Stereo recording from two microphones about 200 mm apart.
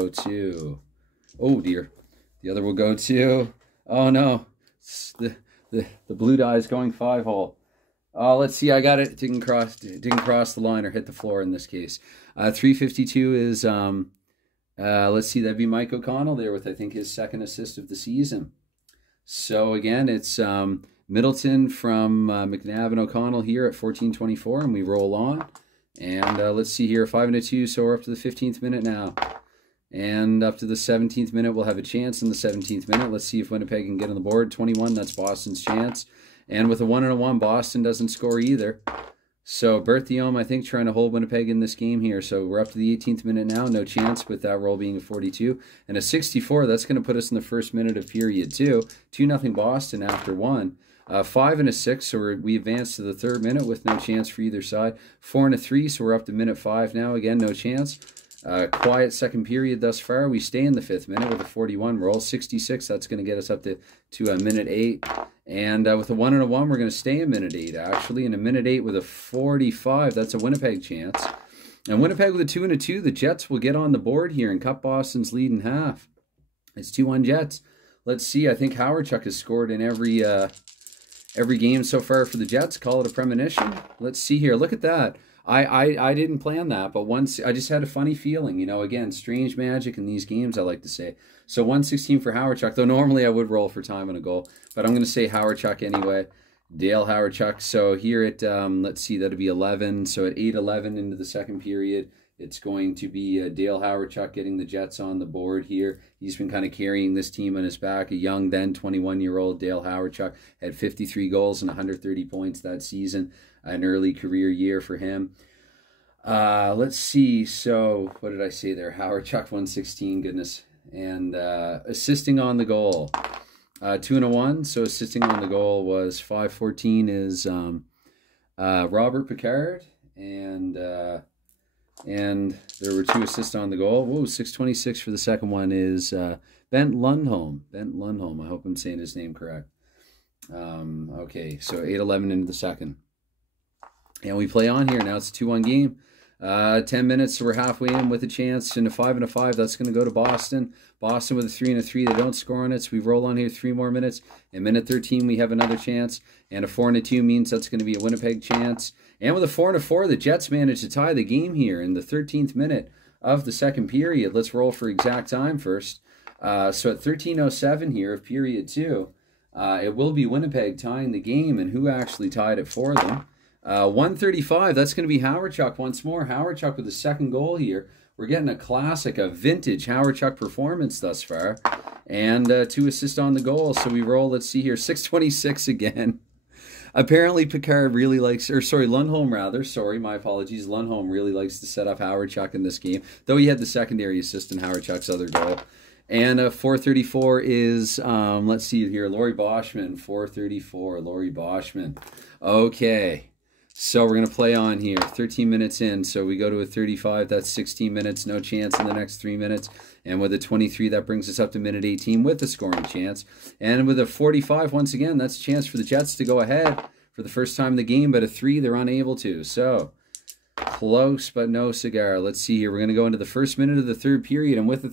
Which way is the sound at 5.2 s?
50° right (ahead or behind).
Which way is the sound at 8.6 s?
30° right (ahead or behind).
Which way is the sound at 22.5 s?
55° right (ahead or behind).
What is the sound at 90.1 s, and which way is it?
Speech, 55° right (ahead or behind).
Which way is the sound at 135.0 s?
50° right (ahead or behind).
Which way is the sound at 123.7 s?
55° right (ahead or behind).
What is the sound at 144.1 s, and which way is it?
Speech, 50° right (ahead or behind).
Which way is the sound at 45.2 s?
55° right (ahead or behind).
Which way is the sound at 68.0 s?
55° right (ahead or behind).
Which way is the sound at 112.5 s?
55° right (ahead or behind).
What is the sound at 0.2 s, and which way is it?
Speech, 55° right (ahead or behind).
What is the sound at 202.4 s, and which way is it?
Speech, 50° right (ahead or behind).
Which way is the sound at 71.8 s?
55° right (ahead or behind).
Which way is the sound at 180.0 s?
55° right (ahead or behind).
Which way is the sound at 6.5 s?
10° right (ahead or behind).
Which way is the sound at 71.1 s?
30° right (ahead or behind).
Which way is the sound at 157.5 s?
50° right (ahead or behind).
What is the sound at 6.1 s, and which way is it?
Speech, 25° right (ahead or behind).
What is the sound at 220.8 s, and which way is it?
Speech, 55° right (ahead or behind).